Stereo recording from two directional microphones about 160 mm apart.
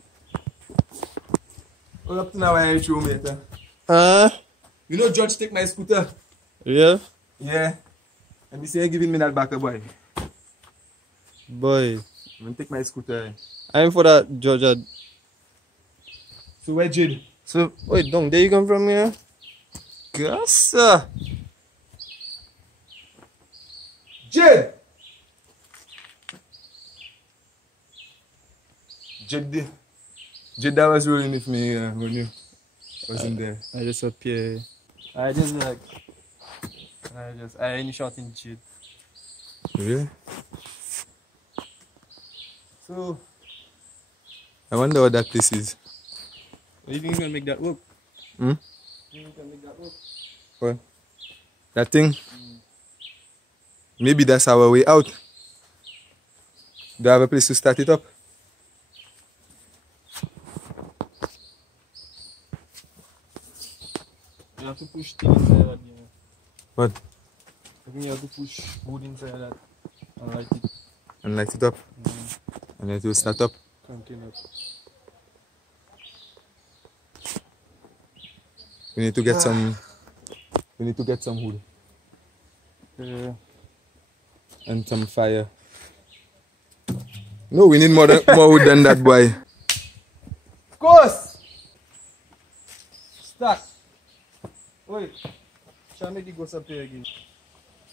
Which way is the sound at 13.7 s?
35° right (ahead or behind).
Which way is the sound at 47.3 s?
90° left.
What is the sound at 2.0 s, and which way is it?
Speech, 20° right (ahead or behind).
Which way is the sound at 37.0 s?
5° left (ahead or behind).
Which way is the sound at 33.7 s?
70° right (ahead or behind).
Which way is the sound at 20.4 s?
30° right (ahead or behind).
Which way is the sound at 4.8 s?
75° right (ahead or behind).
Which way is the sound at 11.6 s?
35° right (ahead or behind).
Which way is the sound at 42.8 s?
15° left (ahead or behind).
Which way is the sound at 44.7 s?
Centre (ahead or behind).